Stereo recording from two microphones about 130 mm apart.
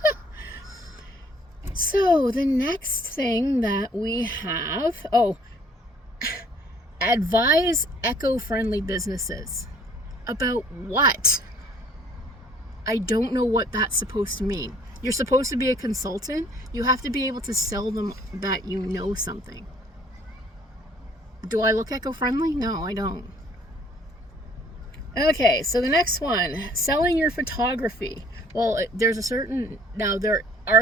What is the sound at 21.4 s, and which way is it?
Speech, 30° right (ahead or behind).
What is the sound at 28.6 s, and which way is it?
Speech, 25° right (ahead or behind).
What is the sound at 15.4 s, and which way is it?
Speech, 25° right (ahead or behind).